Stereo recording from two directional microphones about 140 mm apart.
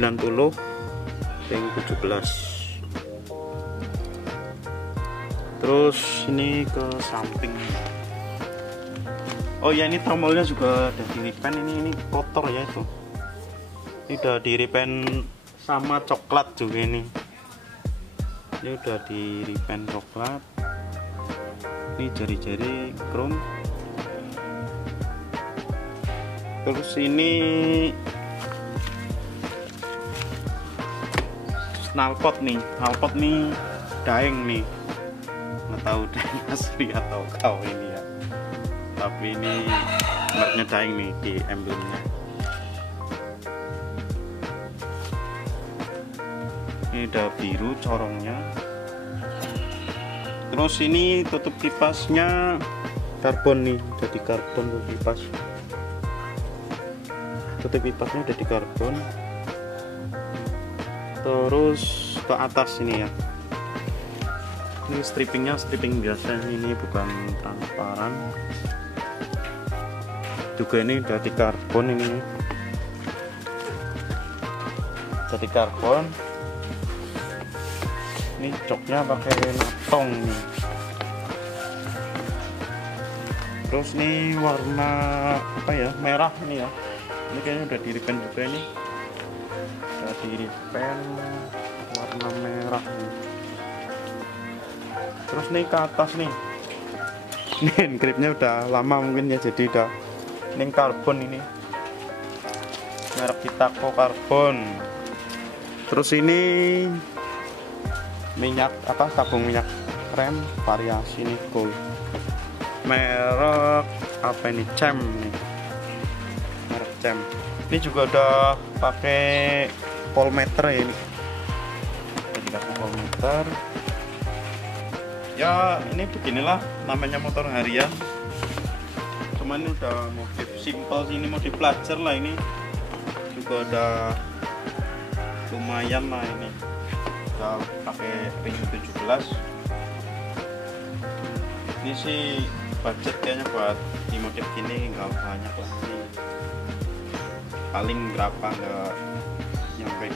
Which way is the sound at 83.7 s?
25° left (ahead or behind).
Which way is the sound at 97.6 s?
25° left (ahead or behind).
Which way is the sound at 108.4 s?
30° left (ahead or behind).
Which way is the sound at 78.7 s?
15° left (ahead or behind).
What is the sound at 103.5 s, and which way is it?
Speech, 10° left (ahead or behind).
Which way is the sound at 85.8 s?
20° left (ahead or behind).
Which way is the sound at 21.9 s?
10° left (ahead or behind).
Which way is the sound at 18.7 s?
20° left (ahead or behind).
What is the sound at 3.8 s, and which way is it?
Music, centre (ahead or behind).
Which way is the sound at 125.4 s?
5° left (ahead or behind).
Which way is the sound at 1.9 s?
20° left (ahead or behind).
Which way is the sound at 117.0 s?
20° left (ahead or behind).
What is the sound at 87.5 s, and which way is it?
Speech, 20° left (ahead or behind).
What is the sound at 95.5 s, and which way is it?
Speech, 15° left (ahead or behind).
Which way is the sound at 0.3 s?
20° left (ahead or behind).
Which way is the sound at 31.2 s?
Centre (ahead or behind).